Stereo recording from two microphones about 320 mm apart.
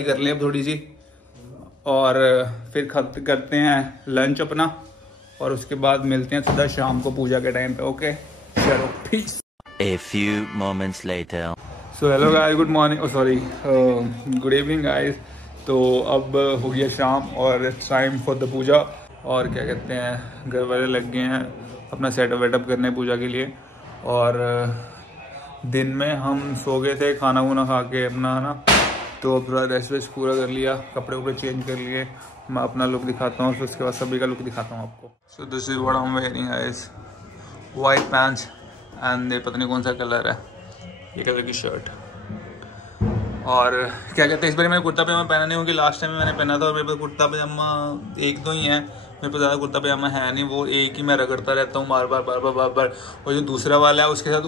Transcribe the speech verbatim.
कर लें अब थोड़ी सी और फिर करते हैं लंच अपना और उसके बाद मिलते हैं सीधा शाम को पूजा के टाइम पे। ओके चलो piece. A few moments later. So hello guys, good morning, oh sorry, uh, good evening guys। तो अब हो गया शाम और टाइम फॉर द पूजा और क्या कहते हैं घर वाले लग गए हैं अपना सेटअप वेटअप करने पूजा के लिए। और दिन में हम सो गए थे खाना वाना खा के अपना है ना, तो पूरा रेस्ट वेस्ट पूरा कर लिया, कपड़े वपड़े चेंज कर लिए। मैं अपना लुक दिखाता हूँ फिर उसके बाद सभी का लुक दिखाता हूँ आपको। So this is what I am wearing guys, white pants and पता नहीं कौन सा कलर है, ये कलर की शर्ट। और क्या कहते हैं इस बार मैंने कुर्ता पजामा पहना नहीं, क्योंकि लास्ट टाइम मैंने पहना था और मेरे पास कुर्ता पजामा एक दो ही है, मेरे पास ज़्यादा कुर्ता पजामा है नहीं, वो एक ही मैं रगड़ता रहता हूँ बार बार बार बार बार बार। और जो दूसरा वाला है उसके साथ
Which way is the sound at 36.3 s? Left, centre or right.
Centre.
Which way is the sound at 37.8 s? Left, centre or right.
Centre.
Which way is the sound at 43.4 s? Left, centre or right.
Centre.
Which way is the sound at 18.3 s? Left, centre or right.
Centre.